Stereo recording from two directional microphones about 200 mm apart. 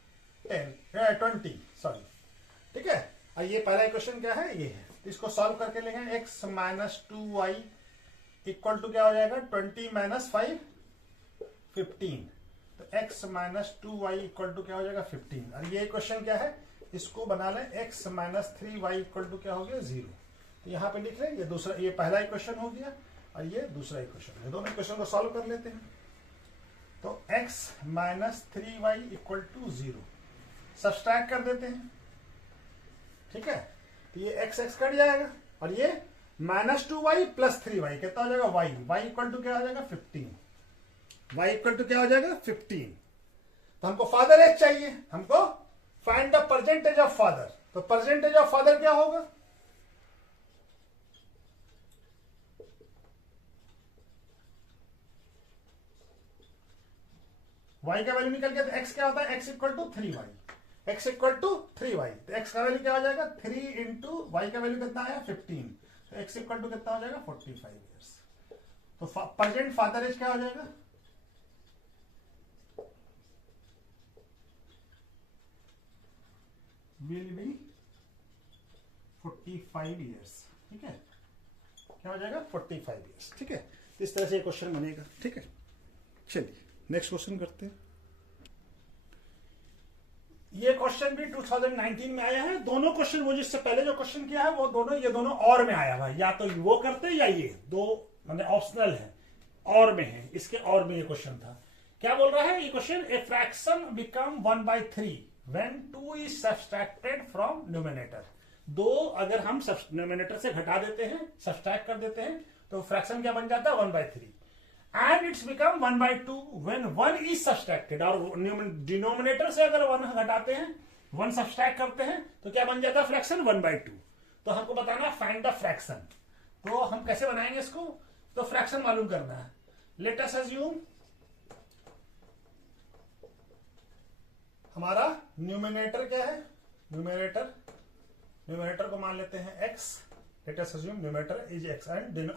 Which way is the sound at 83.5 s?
40° right (ahead or behind).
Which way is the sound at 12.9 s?
Centre (ahead or behind).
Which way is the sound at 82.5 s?
5° right (ahead or behind).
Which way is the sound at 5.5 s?
Centre (ahead or behind).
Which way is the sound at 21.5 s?
Centre (ahead or behind).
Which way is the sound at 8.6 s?
5° right (ahead or behind).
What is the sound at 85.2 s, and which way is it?
Speech, 55° right (ahead or behind).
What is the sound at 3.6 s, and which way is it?
A man's voice, 35° right (ahead or behind).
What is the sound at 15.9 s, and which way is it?
Speech, 20° right (ahead or behind).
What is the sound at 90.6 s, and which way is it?
A man's voice, 10° right (ahead or behind).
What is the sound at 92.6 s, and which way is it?
Speech, 45° right (ahead or behind).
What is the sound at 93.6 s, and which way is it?
Speech, 20° right (ahead or behind).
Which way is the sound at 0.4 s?
Centre (ahead or behind).